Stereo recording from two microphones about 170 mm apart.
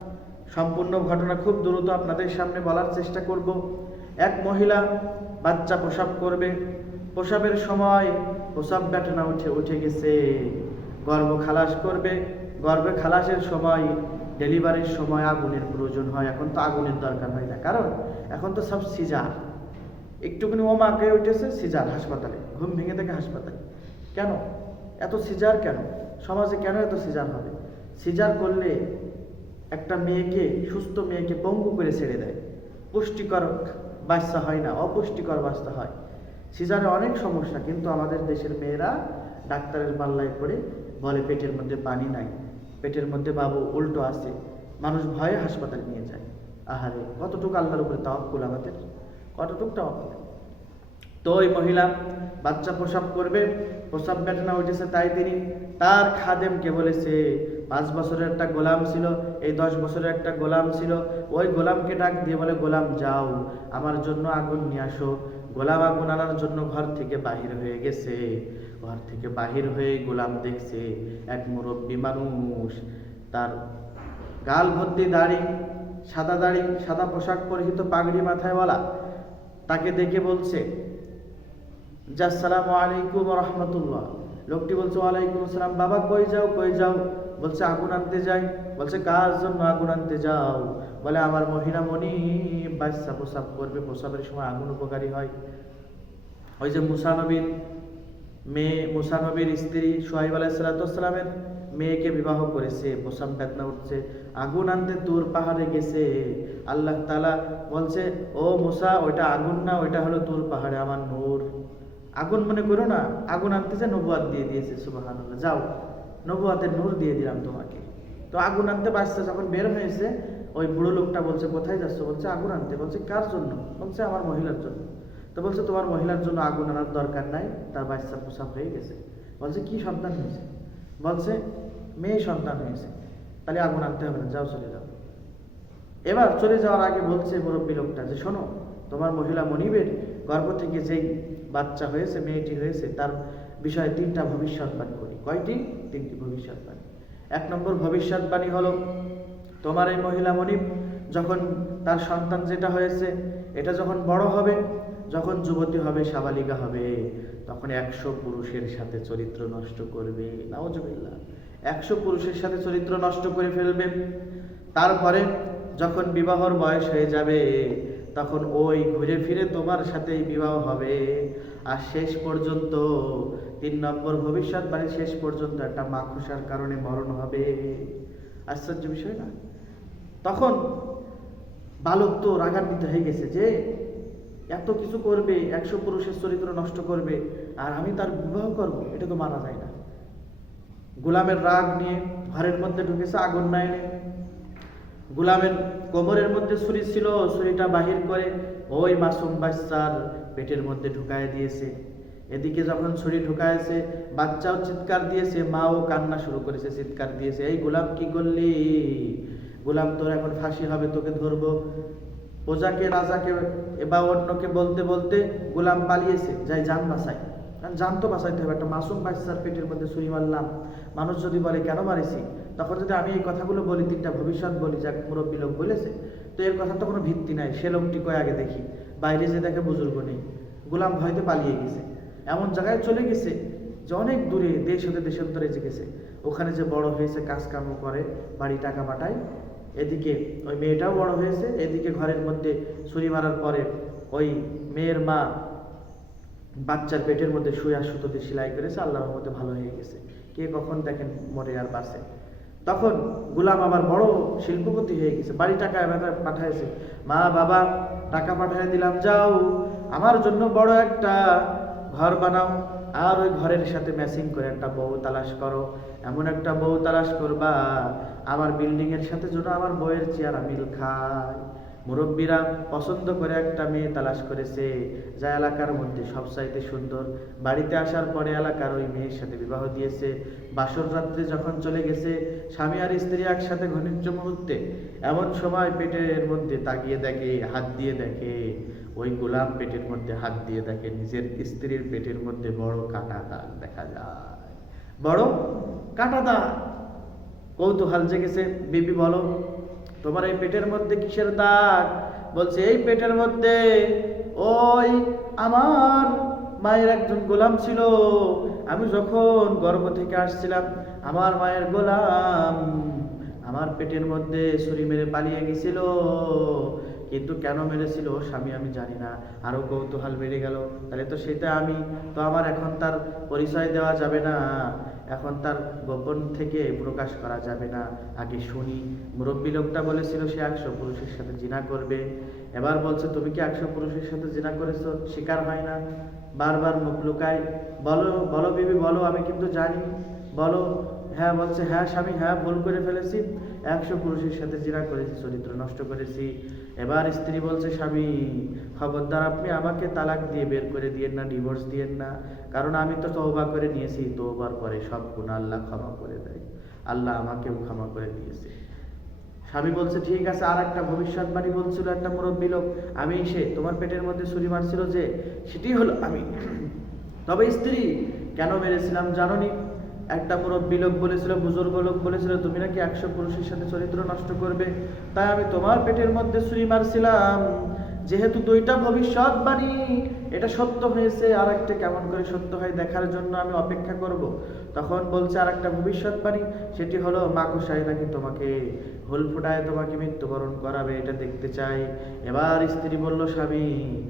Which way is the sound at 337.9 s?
20° left (ahead or behind).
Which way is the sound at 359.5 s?
20° left (ahead or behind).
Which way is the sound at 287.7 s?
20° left (ahead or behind).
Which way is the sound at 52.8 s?
20° left (ahead or behind).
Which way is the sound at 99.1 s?
15° left (ahead or behind).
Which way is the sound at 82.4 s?
15° left (ahead or behind).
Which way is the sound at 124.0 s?
15° left (ahead or behind).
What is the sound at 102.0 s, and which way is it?
A man's voice, 5° left (ahead or behind).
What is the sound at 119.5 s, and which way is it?
A man's voice, 20° left (ahead or behind).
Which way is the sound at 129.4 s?
20° left (ahead or behind).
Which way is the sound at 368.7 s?
20° left (ahead or behind).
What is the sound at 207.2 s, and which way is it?
A man's voice, 15° left (ahead or behind).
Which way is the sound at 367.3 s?
25° left (ahead or behind).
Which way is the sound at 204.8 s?
20° left (ahead or behind).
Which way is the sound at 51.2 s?
10° left (ahead or behind).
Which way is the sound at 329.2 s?
10° left (ahead or behind).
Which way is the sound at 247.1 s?
20° left (ahead or behind).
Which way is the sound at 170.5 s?
15° left (ahead or behind).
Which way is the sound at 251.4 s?
15° left (ahead or behind).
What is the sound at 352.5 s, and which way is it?
A man's voice, 10° left (ahead or behind).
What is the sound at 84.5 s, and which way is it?
A man's voice, 20° left (ahead or behind).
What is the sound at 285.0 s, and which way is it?
A man's voice, 20° left (ahead or behind).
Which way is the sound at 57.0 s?
15° left (ahead or behind).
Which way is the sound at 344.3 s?
20° left (ahead or behind).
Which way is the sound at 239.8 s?
20° left (ahead or behind).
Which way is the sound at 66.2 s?
15° left (ahead or behind).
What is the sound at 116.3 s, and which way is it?
A man's voice, 20° left (ahead or behind).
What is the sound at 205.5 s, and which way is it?
A man's voice, 5° left (ahead or behind).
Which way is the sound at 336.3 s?
20° left (ahead or behind).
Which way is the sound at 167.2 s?
20° left (ahead or behind).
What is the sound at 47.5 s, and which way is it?
A man's voice, 15° left (ahead or behind).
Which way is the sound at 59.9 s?
15° left (ahead or behind).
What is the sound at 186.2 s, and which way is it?
A man's voice, 20° left (ahead or behind).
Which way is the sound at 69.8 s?
20° left (ahead or behind).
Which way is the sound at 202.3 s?
20° left (ahead or behind).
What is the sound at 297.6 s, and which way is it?
A man's voice, 15° left (ahead or behind).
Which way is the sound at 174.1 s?
20° left (ahead or behind).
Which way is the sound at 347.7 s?
15° left (ahead or behind).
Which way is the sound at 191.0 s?
15° left (ahead or behind).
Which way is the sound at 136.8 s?
25° left (ahead or behind).